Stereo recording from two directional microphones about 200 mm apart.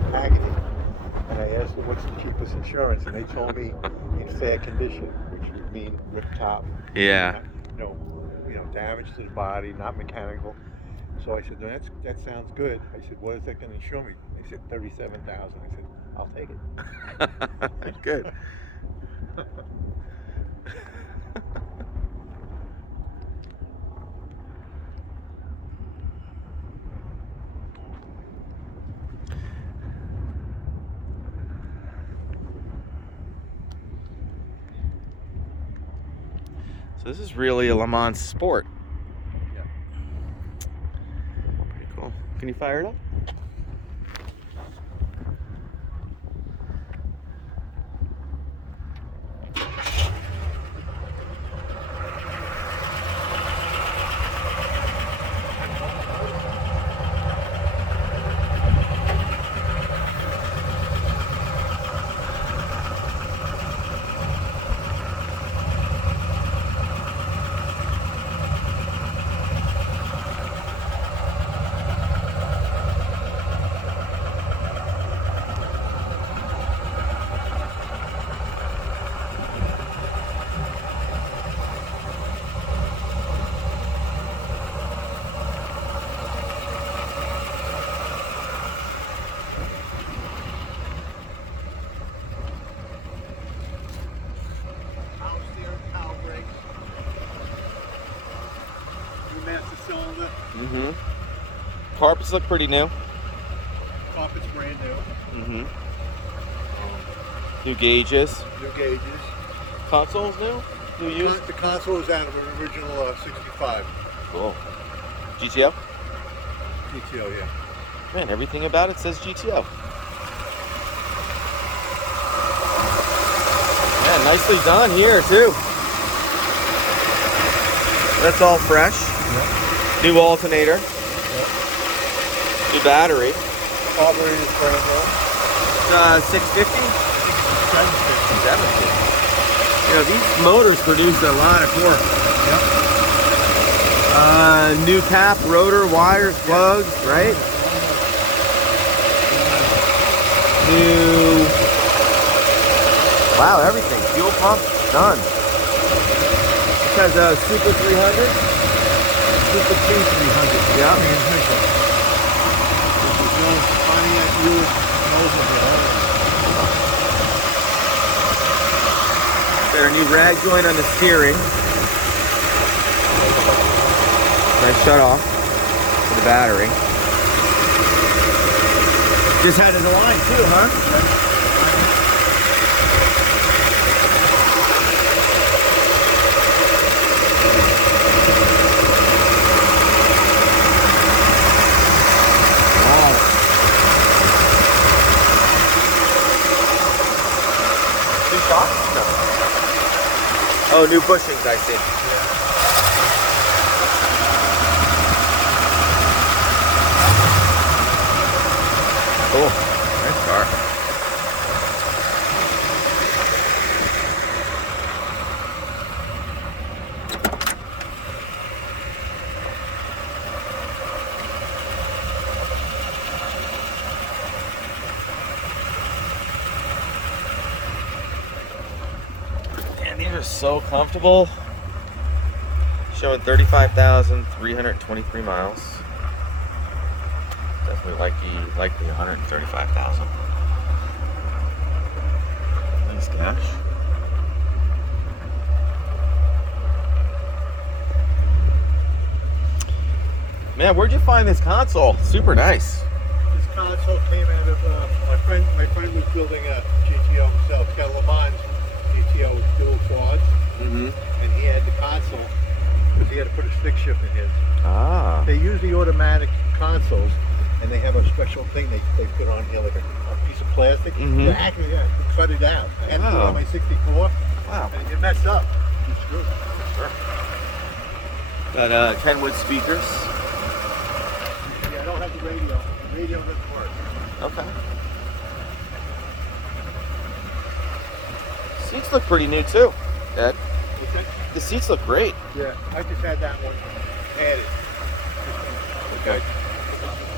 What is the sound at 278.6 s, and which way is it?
Speech, 30° left (ahead or behind).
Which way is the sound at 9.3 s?
Centre (ahead or behind).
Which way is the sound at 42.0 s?
10° left (ahead or behind).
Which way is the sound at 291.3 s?
40° left (ahead or behind).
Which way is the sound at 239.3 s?
40° left (ahead or behind).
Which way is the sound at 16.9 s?
5° left (ahead or behind).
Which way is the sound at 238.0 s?
25° left (ahead or behind).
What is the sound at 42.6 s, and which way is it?
Speech, 15° right (ahead or behind).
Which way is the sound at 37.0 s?
Centre (ahead or behind).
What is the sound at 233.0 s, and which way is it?
Speech, 30° left (ahead or behind).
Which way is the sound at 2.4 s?
25° right (ahead or behind).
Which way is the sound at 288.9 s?
30° left (ahead or behind).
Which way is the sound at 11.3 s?
40° right (ahead or behind).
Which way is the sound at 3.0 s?
15° left (ahead or behind).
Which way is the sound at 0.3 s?
10° left (ahead or behind).